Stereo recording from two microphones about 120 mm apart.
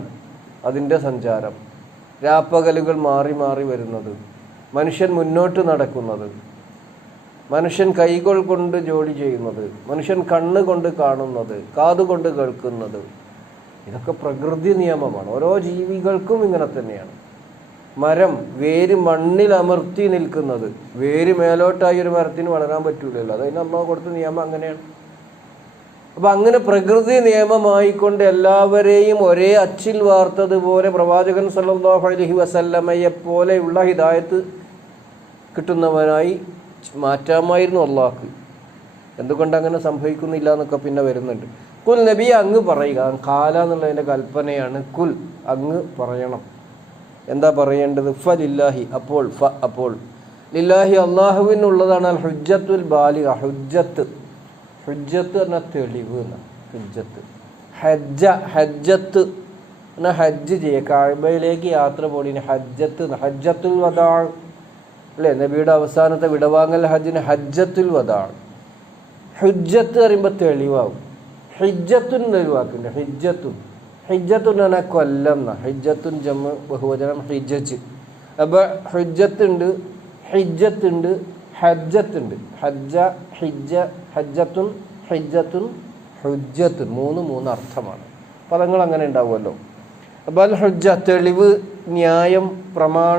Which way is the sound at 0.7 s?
5° right (ahead or behind).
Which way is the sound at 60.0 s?
5° right (ahead or behind).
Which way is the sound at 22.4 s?
25° right (ahead or behind).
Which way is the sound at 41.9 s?
Centre (ahead or behind).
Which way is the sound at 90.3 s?
Centre (ahead or behind).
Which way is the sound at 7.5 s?
5° right (ahead or behind).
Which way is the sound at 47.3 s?
20° right (ahead or behind).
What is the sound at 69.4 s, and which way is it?
A man's voice, 10° right (ahead or behind).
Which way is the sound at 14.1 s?
25° right (ahead or behind).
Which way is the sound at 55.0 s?
15° right (ahead or behind).